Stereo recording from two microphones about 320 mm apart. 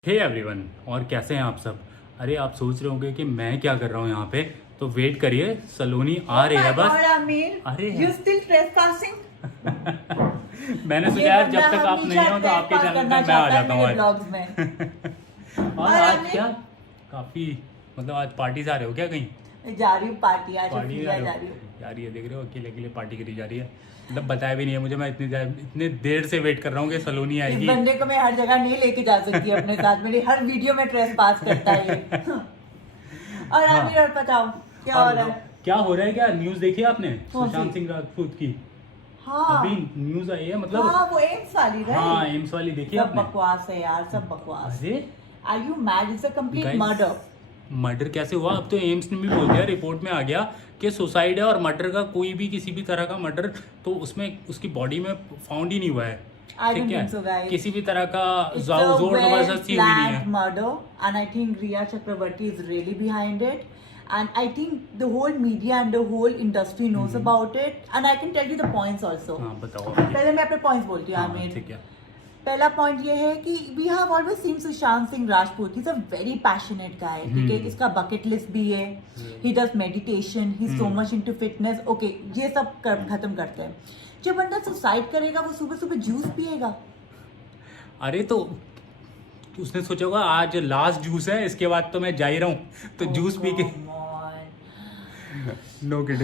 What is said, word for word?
Hey everyone, और कैसे हैं आप सब। अरे आप सोच रहे होंगे कि मैं क्या कर रहा हूँ यहाँ पे, तो वेट करिए, सलोनी आ रही है बस। अरे you still trespassing? मैंने सोचा यार जब तक आप नहीं हो तो आपके चैनल पे मैं आ जाता हूँ और आज क्या काफी मतलब आज पार्टी जा रहे हो क्या कहीं? जा रही हूँ पार्टी, आज पार्टी जा रही हूँ यार। ये देख रहे हो अकेले अकेले पार्टी करी जा रही है, मतलब बताया भी नहीं है मुझे। मैं इतनी इतने देर से वेट कर रहा हूँ कि सलोनी आएगी। इस बंदे को मैं हर जगह नहीं लेके जा सकती अपने साथ, मेरी हर वीडियो में ट्रेस पास करता है और आप भी और बताओ क्या हो रहा है? क्या हो रहा है? क्या न्यूज देखी आपने सुशांत सिंह राजपूत की? हाँ अभी न्यूज आई है, मतलब हाँ वो एम्स वाली है। हाँ एम्स वाली देखी आपने? बकवास है यार, सब बकवास। अरे are you mad? It's a complete murder. Murder कैसे हुआ? अब तो एम्स ने भी बोल दिया, रिपोर्ट में आ गया कि सुसाइड है और मर्डर का कोई भी किसी भी तरह का मर्डर तो उसमें उसकी बॉडी में फाउंड ही नहीं हुआ है। ठीक है, so किसी भी तरह का जोर जबरदस्ती हुई नहीं है। Murder and I think Riya Chakraborty is really behind it and I think the whole media and the whole industry knows mm-hmm. about it and I can tell you the points also. हाँ बताओ। पहले मैं अपने points बोलती हूँ आमिर। ठीक है। पहला पॉइंट ये है कि we have always seen Sushant Singh Rajput, he's a very passionate guy. ठीक है, इसका bucket list भी है, he does meditation, he's so much into fitness. Okay, ये सब खत्म करते हैं। जब बंदा सुसाइड करेगा वो सुबह सुबह जूस पिएगा। अरे तो उसने सोचा होगा आज लास्ट जूस है, इसके बाद तो मैं जा ही रहा हूँ, तो जूस पी के नो किडिंग।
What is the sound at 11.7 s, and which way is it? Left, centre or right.
Speech, centre.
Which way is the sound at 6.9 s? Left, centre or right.
Right.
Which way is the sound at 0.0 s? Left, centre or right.
Centre.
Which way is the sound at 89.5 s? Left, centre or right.
Centre.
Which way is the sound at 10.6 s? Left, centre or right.
Centre.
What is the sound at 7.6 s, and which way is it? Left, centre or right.
Speech, centre.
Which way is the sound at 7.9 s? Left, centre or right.
Right.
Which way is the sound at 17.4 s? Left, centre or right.
Centre.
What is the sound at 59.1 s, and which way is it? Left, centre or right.
A woman's voice, centre.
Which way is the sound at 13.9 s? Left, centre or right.
Centre.